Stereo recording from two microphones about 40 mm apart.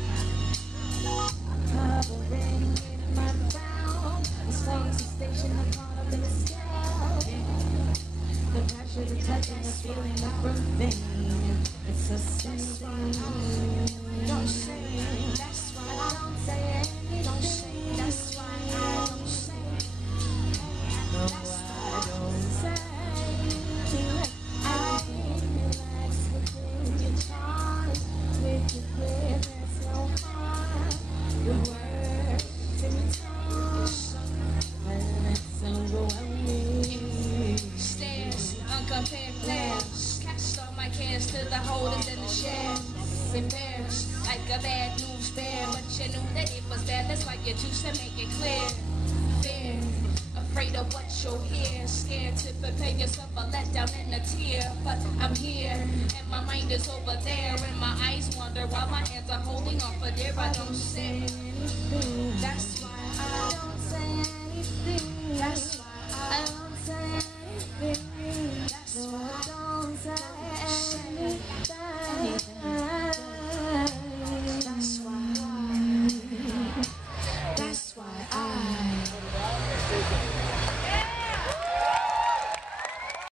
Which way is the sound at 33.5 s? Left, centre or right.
Left.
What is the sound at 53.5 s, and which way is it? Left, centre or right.
Speech, left.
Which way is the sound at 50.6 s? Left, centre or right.
Left.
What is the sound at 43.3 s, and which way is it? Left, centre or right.
Speech, left.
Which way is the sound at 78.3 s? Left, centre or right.
Left.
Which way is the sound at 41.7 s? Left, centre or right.
Left.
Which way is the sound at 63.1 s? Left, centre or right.
Left.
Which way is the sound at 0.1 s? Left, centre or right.
Left.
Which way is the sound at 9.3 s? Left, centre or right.
Centre.